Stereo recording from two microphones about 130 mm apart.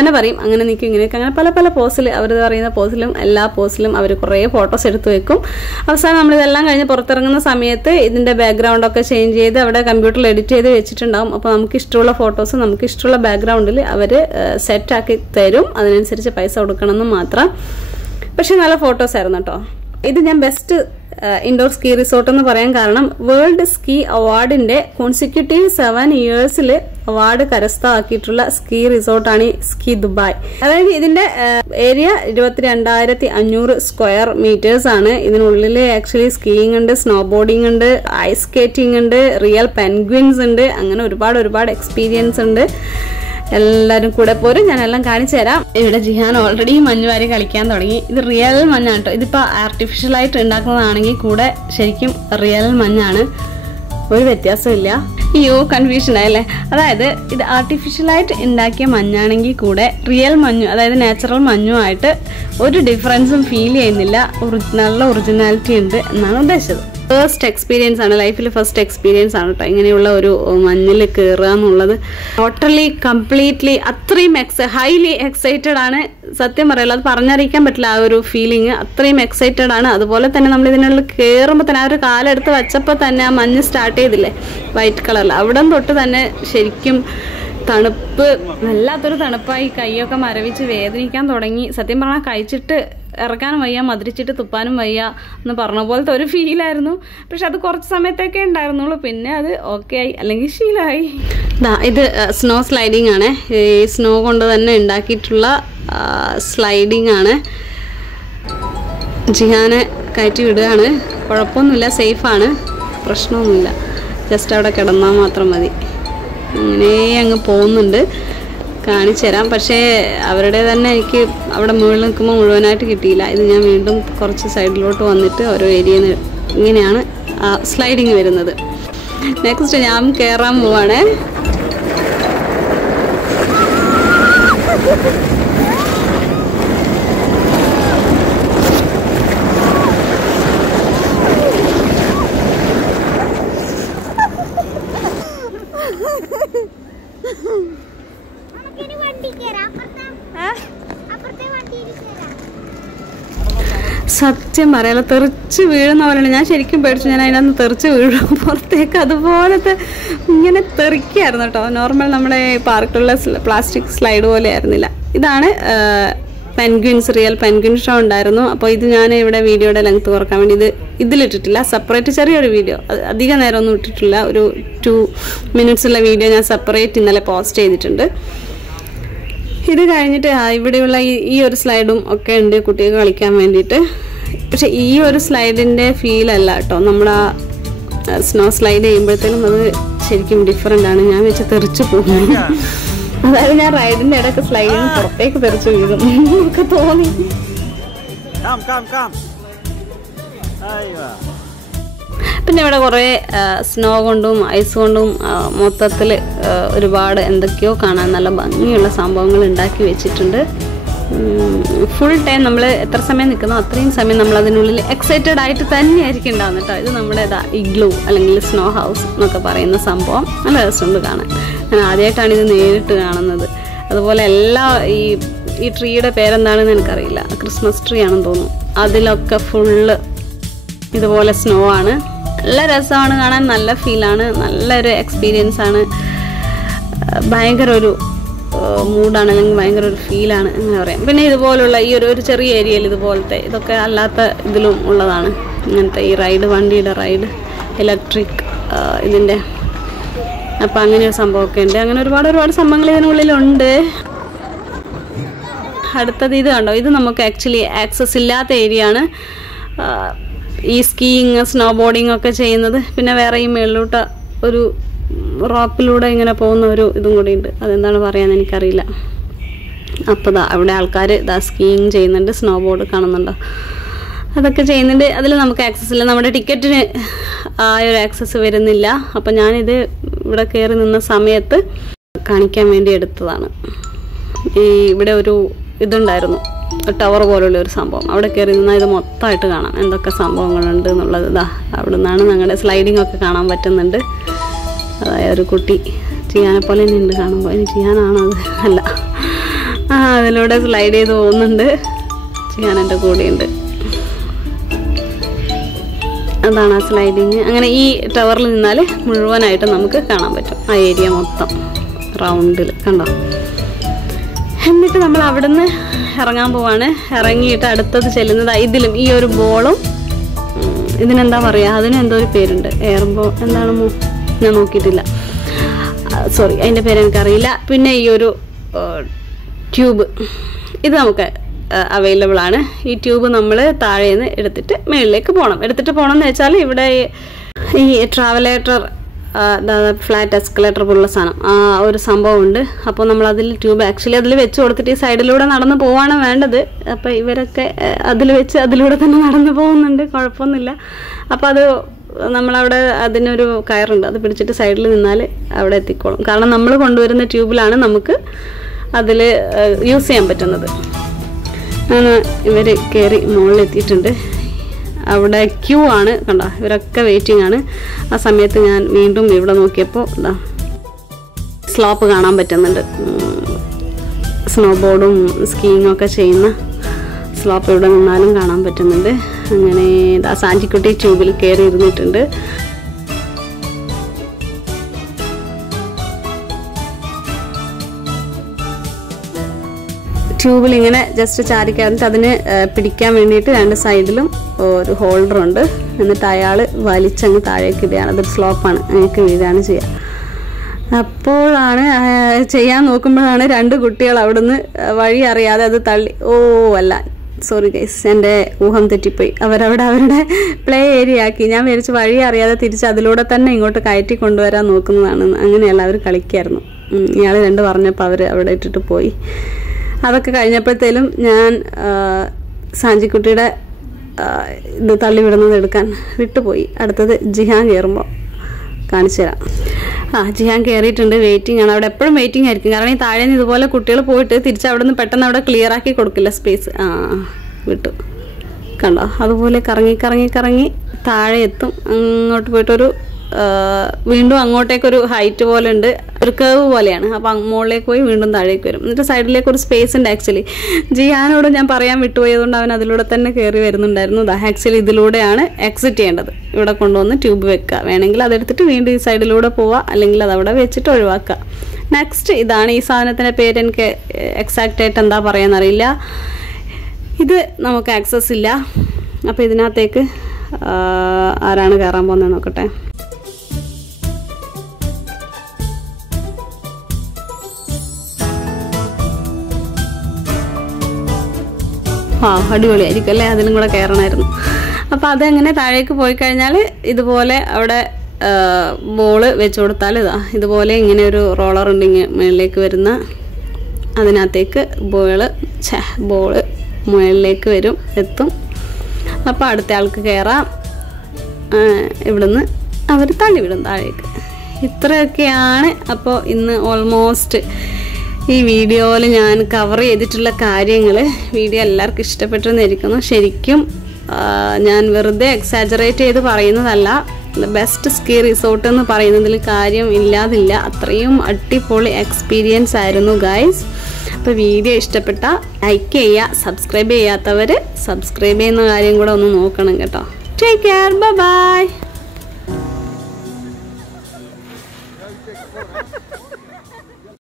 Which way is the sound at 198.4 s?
30° left (ahead or behind).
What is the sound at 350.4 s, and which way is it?
Speech, 10° right (ahead or behind).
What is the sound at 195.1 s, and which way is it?
Speech, 15° right (ahead or behind).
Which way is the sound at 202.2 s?
5° right (ahead or behind).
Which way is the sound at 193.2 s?
25° right (ahead or behind).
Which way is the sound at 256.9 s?
5° right (ahead or behind).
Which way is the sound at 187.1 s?
10° right (ahead or behind).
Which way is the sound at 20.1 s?
20° right (ahead or behind).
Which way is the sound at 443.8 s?
10° right (ahead or behind).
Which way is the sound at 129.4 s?
5° right (ahead or behind).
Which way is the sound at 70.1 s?
5° right (ahead or behind).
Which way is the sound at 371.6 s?
Centre (ahead or behind).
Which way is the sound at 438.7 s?
15° right (ahead or behind).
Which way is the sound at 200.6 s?
30° left (ahead or behind).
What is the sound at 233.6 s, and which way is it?
Music, 5° right (ahead or behind).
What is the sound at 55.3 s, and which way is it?
Speech, 5° right (ahead or behind).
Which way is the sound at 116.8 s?
5° right (ahead or behind).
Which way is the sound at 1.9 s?
10° right (ahead or behind).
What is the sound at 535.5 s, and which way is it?
Vehicle, 20° left (ahead or behind).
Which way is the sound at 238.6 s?
Centre (ahead or behind).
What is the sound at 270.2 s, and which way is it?
A woman's voice, 5° right (ahead or behind).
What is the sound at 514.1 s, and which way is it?
A woman's voice, centre (ahead or behind).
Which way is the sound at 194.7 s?
5° left (ahead or behind).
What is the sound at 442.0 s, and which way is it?
Speech, centre (ahead or behind).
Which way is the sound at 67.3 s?
5° right (ahead or behind).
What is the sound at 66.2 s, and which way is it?
Speech, 20° right (ahead or behind).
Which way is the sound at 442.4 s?
10° right (ahead or behind).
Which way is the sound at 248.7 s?
5° right (ahead or behind).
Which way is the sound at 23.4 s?
25° right (ahead or behind).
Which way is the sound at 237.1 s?
5° right (ahead or behind).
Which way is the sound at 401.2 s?
30° right (ahead or behind).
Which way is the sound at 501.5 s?
5° right (ahead or behind).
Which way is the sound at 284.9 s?
5° right (ahead or behind).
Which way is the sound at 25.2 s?
25° right (ahead or behind).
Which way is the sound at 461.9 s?
5° right (ahead or behind).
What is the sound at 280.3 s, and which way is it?
Speech, 5° right (ahead or behind).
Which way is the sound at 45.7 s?
25° right (ahead or behind).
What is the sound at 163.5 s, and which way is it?
A woman's voice, centre (ahead or behind).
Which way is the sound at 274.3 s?
5° right (ahead or behind).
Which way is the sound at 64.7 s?
20° right (ahead or behind).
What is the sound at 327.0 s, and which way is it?
A woman's voice, 5° right (ahead or behind).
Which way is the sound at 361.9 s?
10° right (ahead or behind).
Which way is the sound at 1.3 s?
20° right (ahead or behind).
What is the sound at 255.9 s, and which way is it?
A woman's voice, 5° right (ahead or behind).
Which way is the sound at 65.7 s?
5° right (ahead or behind).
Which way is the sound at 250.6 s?
10° right (ahead or behind).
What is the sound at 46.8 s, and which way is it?
Speech, 20° right (ahead or behind).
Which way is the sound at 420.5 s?
20° right (ahead or behind).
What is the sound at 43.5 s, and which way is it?
A woman's voice, 5° right (ahead or behind).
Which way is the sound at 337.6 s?
15° right (ahead or behind).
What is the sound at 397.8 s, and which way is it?
Speech, 20° right (ahead or behind).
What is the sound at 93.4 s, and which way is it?
A woman's voice, 10° right (ahead or behind).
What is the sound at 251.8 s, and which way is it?
Music, 5° right (ahead or behind).